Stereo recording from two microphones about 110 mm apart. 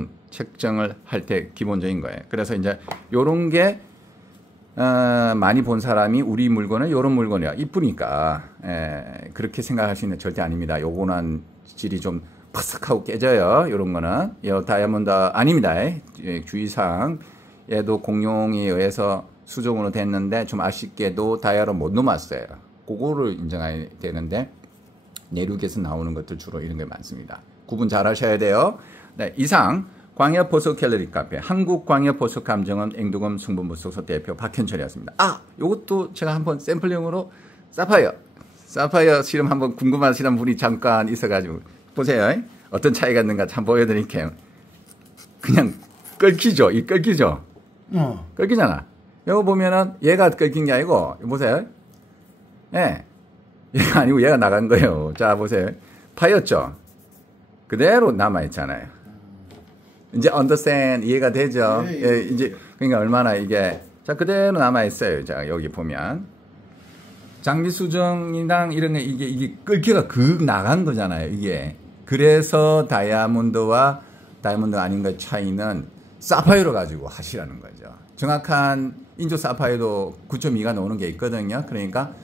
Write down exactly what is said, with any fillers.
책정을 할 때 기본적인 거예요. 그래서 이제 요런 게 어, 많이 본 사람이 우리 물건은 요런 물건이야 이쁘니까 에, 그렇게 생각할 수 있는 절대 아닙니다. 요거는 질이 좀 파삭하고 깨져요. 요런 거는 요 다이아몬드 아닙니다. 주의사항 얘도 공룡에 의해서 수정으로 됐는데 좀 아쉽게도 다이아로 못 넘었어요. 그거를 인정해야 되는데 내륙에서 나오는 것들 주로 이런 게 많습니다. 구분 잘 하셔야 돼요. 네, 이상 광역보석 갤러리 카페 한국광역보석 감정원 앵두금 승분보석소 대표 박현철이었습니다. 아, 요것도 제가 한번 샘플용으로 사파이어 사파이어 실험 한번 궁금하시는 분이 잠깐 있어가지고 보세요. 어떤 차이가 있는가 참 보여드릴게요. 그냥 끓기죠. 이 끓기죠. 어. 끓기잖아. 이거 보면은 얘가 끓긴 게 아니고 보세요. 예, 얘가 아니고 얘가 나간 거예요. 자 보세요. 파였죠. 그대로 남아 있잖아요. 이제 understand 이해가 되죠. 예, 예, 예, 이제 그러니까 얼마나 이게 자 그대로 남아 있어요. 자 여기 보면 장비 수정이랑 이런 게 이게 이게 끓기가 그 나간 거잖아요. 이게 그래서 다이아몬드와 다이아몬드 아닌 것 차이는 사파이어로 가지고 하시라는 거죠. 정확한 인조 사파이어도 구 점 이가 나오는 게 있거든요. 그러니까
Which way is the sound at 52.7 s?
25° right (ahead or behind).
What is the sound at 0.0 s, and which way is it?
Speech, 10° right (ahead or behind).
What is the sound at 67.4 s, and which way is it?
A man's voice, 15° right (ahead or behind).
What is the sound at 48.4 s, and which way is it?
Speech, 15° right (ahead or behind).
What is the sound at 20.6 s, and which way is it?
Speech, 30° right (ahead or behind).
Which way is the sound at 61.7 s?
20° right (ahead or behind).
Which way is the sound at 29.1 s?
15° right (ahead or behind).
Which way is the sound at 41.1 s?
15° right (ahead or behind).